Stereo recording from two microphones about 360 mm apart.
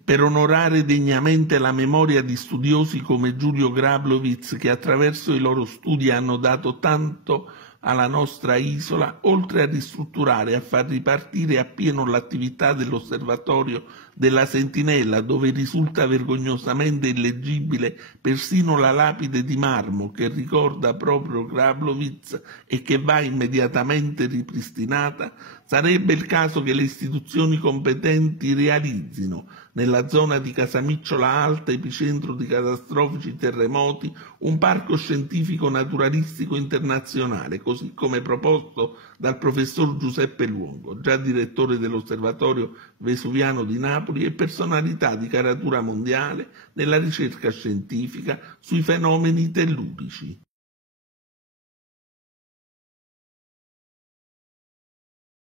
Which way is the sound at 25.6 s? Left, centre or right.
Right.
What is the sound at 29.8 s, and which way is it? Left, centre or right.
Speech, right.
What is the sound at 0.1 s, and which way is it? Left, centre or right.
Speech, right.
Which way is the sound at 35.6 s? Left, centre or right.
Right.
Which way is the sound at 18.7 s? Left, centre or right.
Right.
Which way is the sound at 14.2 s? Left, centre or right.
Right.